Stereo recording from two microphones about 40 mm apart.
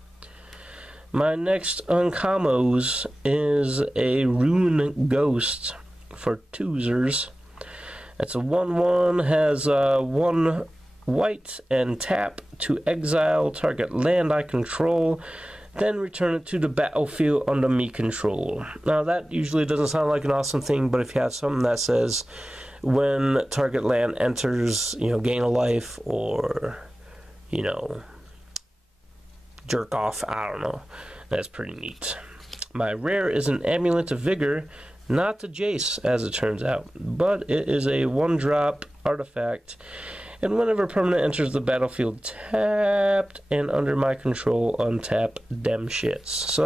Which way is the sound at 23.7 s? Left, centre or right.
Right.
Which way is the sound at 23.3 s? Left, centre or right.
Centre.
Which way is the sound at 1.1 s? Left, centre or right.
Right.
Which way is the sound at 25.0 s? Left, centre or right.
Right.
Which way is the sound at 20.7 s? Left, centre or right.
Right.